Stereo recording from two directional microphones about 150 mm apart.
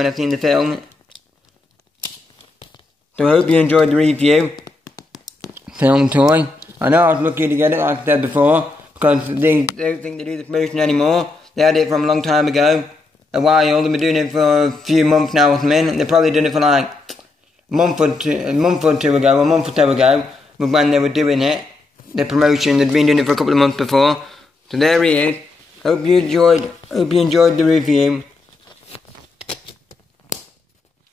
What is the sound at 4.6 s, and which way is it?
Tap, 25° left (ahead or behind).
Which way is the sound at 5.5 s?
10° right (ahead or behind).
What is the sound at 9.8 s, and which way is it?
Speech, 5° left (ahead or behind).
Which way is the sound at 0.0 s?
Centre (ahead or behind).